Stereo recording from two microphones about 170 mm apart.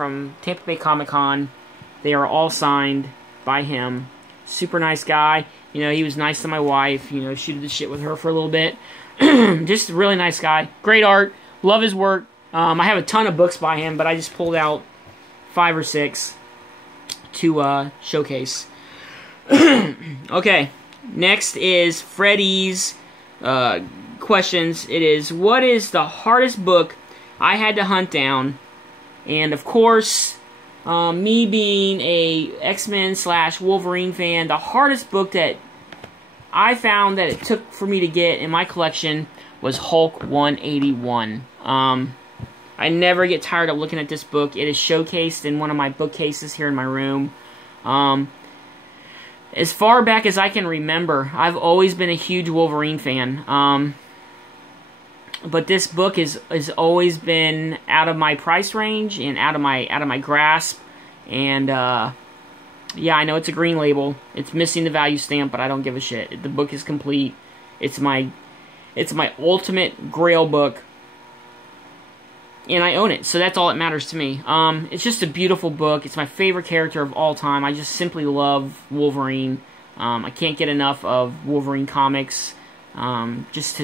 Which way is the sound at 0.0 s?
10° right (ahead or behind).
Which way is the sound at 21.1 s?
Centre (ahead or behind).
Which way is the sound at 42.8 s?
Centre (ahead or behind).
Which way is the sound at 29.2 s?
15° right (ahead or behind).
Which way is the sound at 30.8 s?
20° right (ahead or behind).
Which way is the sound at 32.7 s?
15° right (ahead or behind).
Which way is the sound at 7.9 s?
15° right (ahead or behind).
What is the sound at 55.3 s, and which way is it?
Speech, 10° right (ahead or behind).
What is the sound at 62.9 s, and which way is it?
Speech, 10° right (ahead or behind).